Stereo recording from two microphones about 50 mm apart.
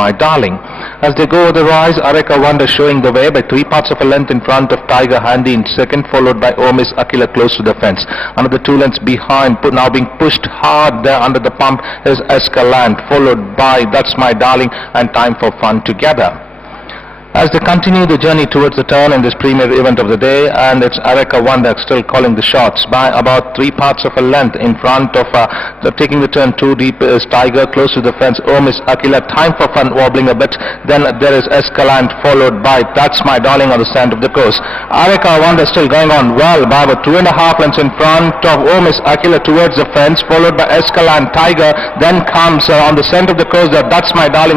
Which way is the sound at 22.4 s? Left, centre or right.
Left.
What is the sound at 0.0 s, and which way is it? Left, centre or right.
A man's voice, left.